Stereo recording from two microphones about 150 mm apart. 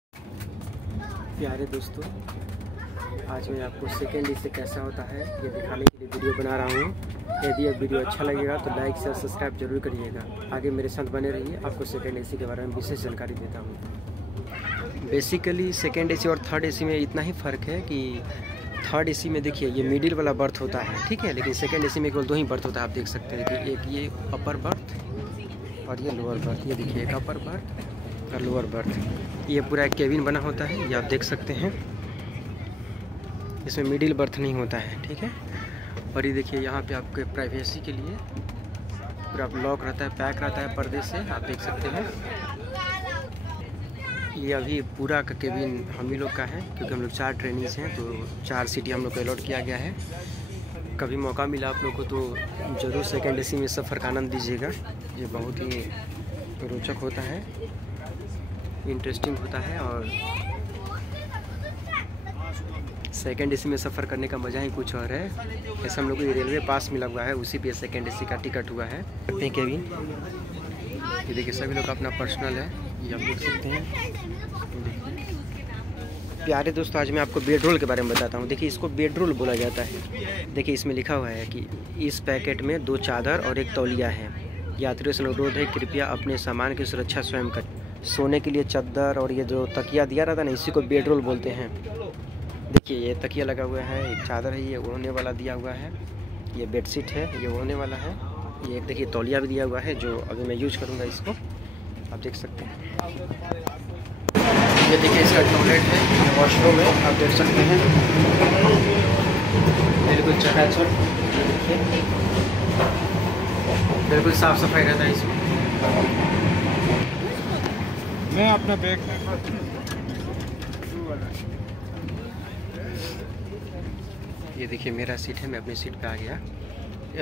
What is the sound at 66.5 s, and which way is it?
Speech, 20° right (ahead or behind).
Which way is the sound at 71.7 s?
5° right (ahead or behind).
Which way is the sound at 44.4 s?
20° right (ahead or behind).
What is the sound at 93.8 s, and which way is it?
Speech, 15° right (ahead or behind).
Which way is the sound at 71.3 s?
20° right (ahead or behind).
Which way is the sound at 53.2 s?
25° right (ahead or behind).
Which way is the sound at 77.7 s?
15° right (ahead or behind).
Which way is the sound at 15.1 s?
10° right (ahead or behind).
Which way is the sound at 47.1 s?
15° right (ahead or behind).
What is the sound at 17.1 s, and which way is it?
Speech, 25° right (ahead or behind).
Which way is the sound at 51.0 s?
5° right (ahead or behind).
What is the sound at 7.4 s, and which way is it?
Speech, 25° right (ahead or behind).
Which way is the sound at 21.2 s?
25° right (ahead or behind).